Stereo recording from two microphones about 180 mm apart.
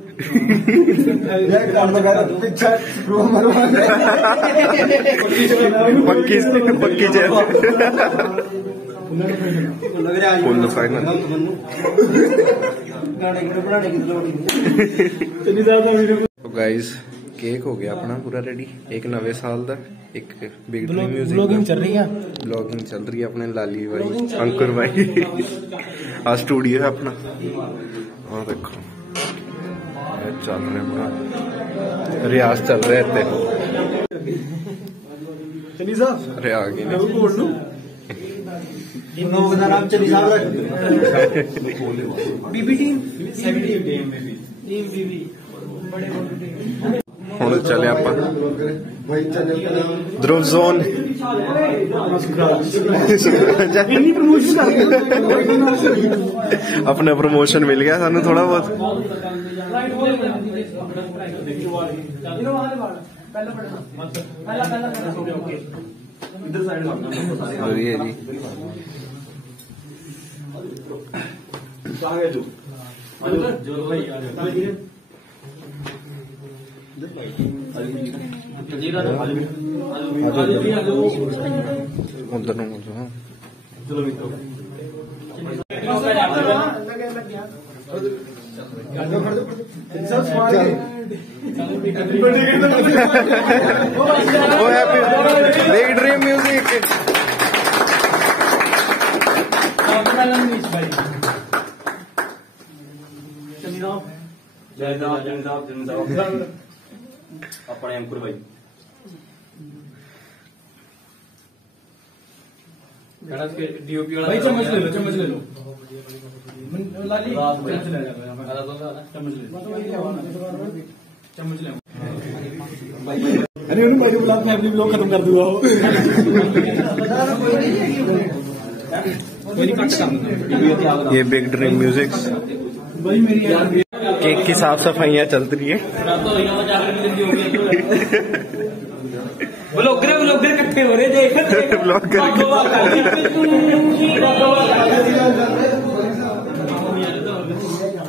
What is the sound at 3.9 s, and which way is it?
A man's voice, 15° left (ahead or behind).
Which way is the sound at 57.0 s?
30° left (ahead or behind).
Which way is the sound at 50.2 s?
25° left (ahead or behind).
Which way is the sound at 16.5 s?
Centre (ahead or behind).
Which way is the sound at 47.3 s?
10° left (ahead or behind).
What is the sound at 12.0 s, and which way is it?
Chuckle, 50° right (ahead or behind).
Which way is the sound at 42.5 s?
85° left.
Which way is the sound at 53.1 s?
25° left (ahead or behind).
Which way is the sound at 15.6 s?
70° right (ahead or behind).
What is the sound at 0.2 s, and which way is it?
A man's voice, 10° left (ahead or behind).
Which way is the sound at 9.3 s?
10° left (ahead or behind).